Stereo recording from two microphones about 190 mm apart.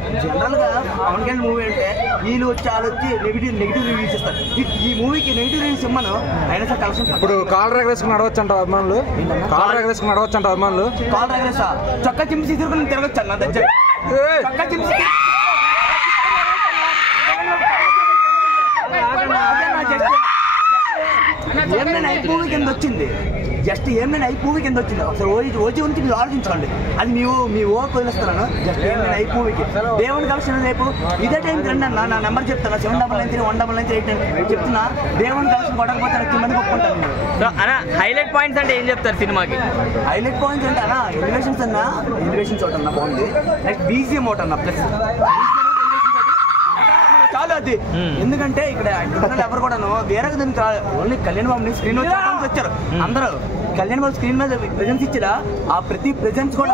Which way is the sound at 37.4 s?
Centre (ahead or behind).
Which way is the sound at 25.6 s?
15° right (ahead or behind).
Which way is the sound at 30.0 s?
10° right (ahead or behind).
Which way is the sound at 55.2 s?
10° right (ahead or behind).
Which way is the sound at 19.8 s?
10° right (ahead or behind).